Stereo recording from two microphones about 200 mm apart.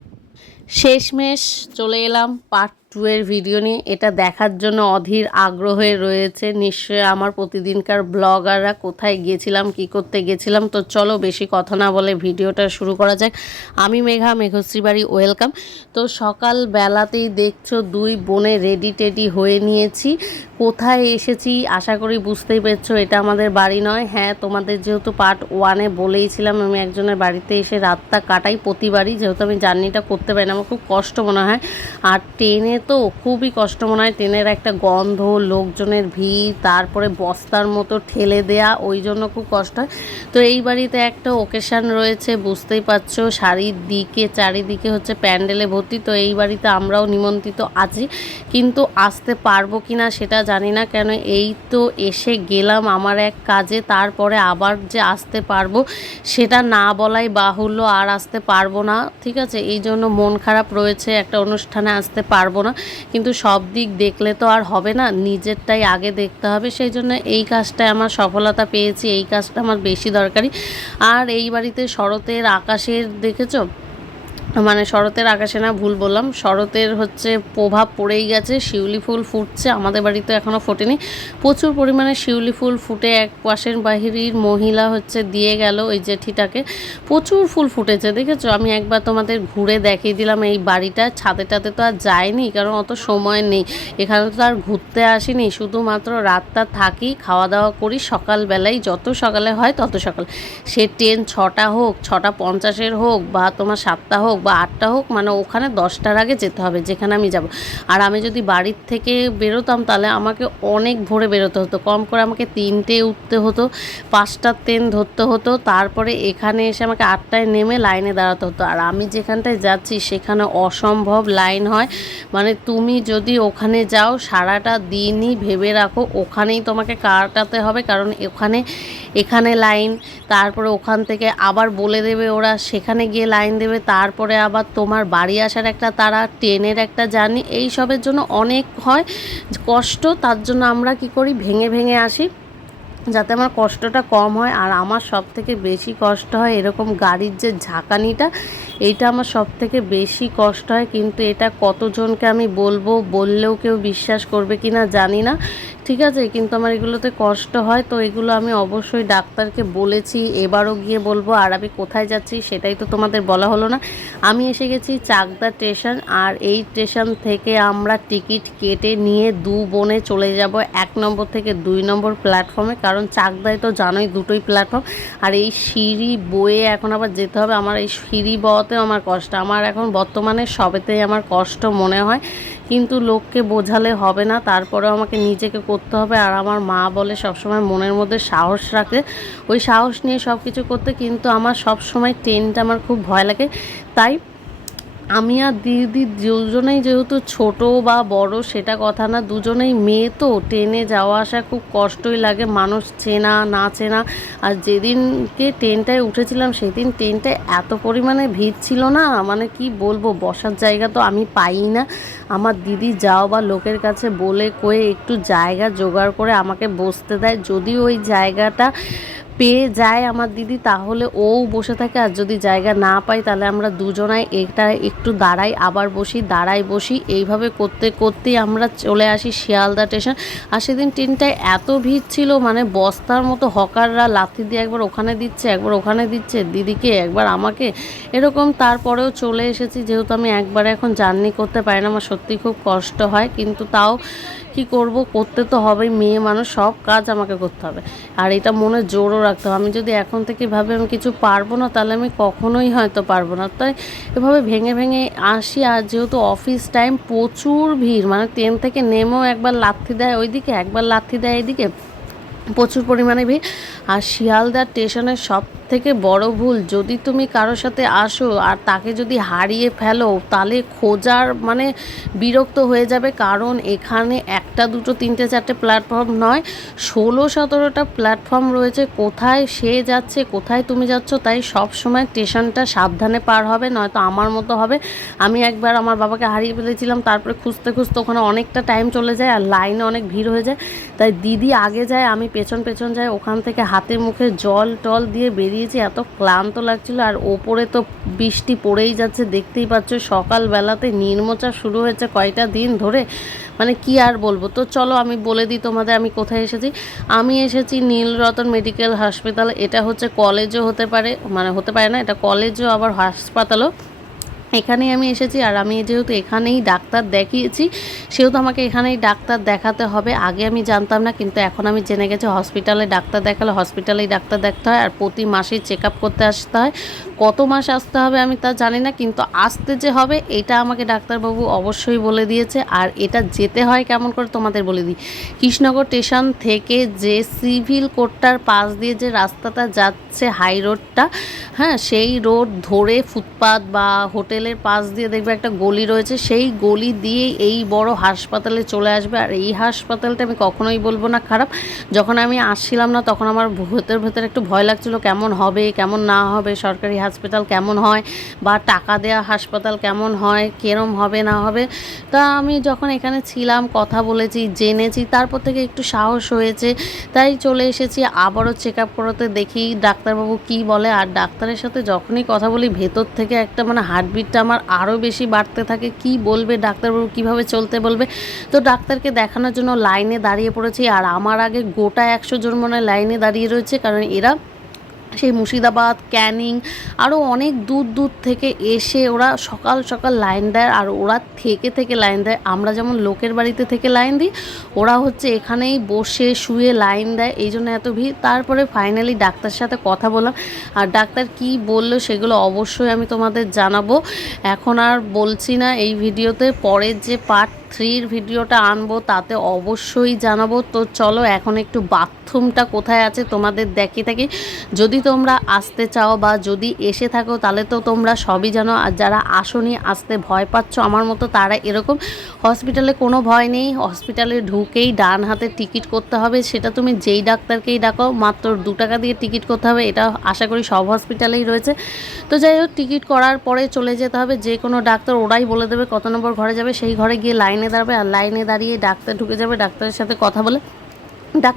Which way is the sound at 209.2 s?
5° left (ahead or behind).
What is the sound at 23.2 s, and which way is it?
A woman's voice, 10° left (ahead or behind).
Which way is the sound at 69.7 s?
Centre (ahead or behind).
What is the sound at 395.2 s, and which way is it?
A woman's voice, centre (ahead or behind).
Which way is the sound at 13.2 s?
40° left (ahead or behind).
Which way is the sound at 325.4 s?
Centre (ahead or behind).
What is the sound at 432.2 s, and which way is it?
Speech, centre (ahead or behind).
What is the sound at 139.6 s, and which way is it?
Speech, centre (ahead or behind).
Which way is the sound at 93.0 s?
5° right (ahead or behind).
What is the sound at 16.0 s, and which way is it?
Speech, 25° left (ahead or behind).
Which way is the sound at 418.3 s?
Centre (ahead or behind).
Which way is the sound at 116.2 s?
5° left (ahead or behind).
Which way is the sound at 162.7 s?
5° left (ahead or behind).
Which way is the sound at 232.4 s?
Centre (ahead or behind).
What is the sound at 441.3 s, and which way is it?
Speech, 5° left (ahead or behind).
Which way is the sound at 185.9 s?
10° left (ahead or behind).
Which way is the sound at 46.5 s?
5° left (ahead or behind).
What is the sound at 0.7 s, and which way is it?
Speech, 35° left (ahead or behind).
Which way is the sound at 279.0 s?
5° left (ahead or behind).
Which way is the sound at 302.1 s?
10° left (ahead or behind).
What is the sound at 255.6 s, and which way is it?
A woman's voice, 5° left (ahead or behind).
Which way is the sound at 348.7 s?
5° left (ahead or behind).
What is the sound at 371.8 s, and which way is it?
A woman's voice, 5° right (ahead or behind).